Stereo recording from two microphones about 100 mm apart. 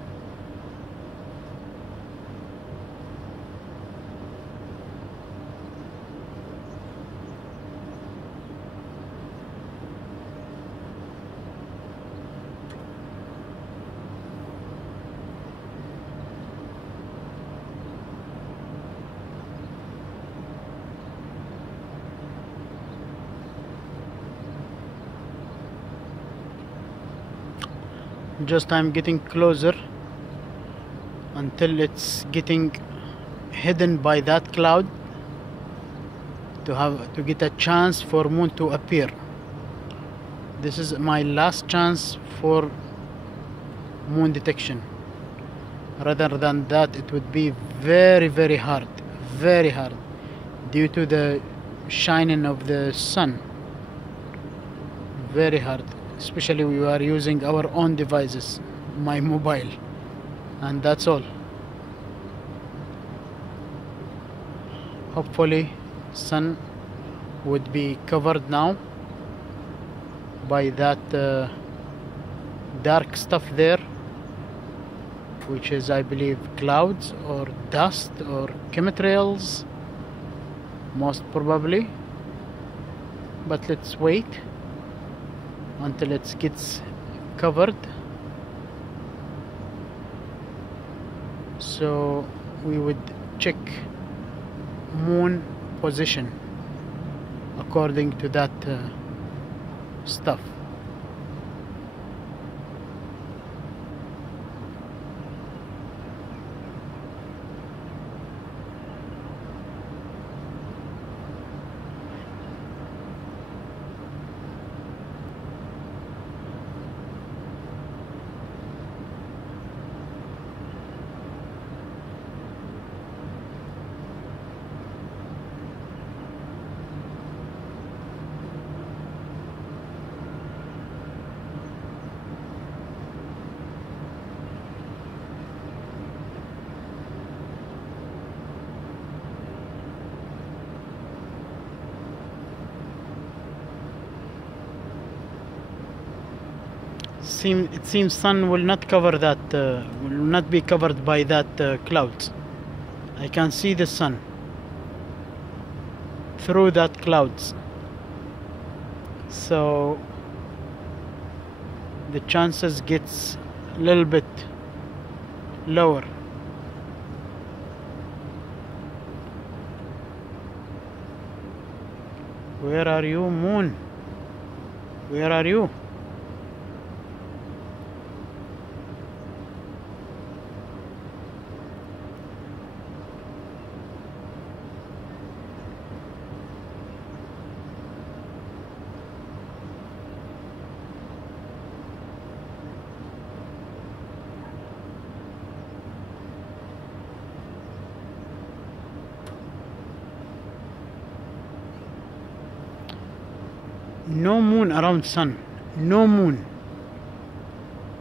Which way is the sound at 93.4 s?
10° left (ahead or behind).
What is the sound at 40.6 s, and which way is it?
Speech, 5° left (ahead or behind).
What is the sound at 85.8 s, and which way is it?
Speech, 5° left (ahead or behind).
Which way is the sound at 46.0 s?
5° left (ahead or behind).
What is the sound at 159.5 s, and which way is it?
Speech, 5° left (ahead or behind).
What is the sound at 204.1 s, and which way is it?
A man's voice, 15° left (ahead or behind).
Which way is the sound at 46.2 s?
5° left (ahead or behind).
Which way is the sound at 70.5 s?
5° left (ahead or behind).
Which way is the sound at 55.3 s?
5° left (ahead or behind).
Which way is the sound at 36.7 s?
10° left (ahead or behind).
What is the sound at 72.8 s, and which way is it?
Speech, 5° left (ahead or behind).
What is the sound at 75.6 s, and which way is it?
Speech, 10° left (ahead or behind).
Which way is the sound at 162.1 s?
10° left (ahead or behind).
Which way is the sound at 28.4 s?
10° left (ahead or behind).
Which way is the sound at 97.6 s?
10° left (ahead or behind).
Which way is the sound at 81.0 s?
5° left (ahead or behind).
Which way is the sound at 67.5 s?
Centre (ahead or behind).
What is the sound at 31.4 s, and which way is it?
Speech, 5° left (ahead or behind).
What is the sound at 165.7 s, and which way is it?
Speech, 5° left (ahead or behind).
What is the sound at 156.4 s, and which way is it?
Speech, 10° left (ahead or behind).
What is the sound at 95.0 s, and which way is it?
Speech, 15° left (ahead or behind).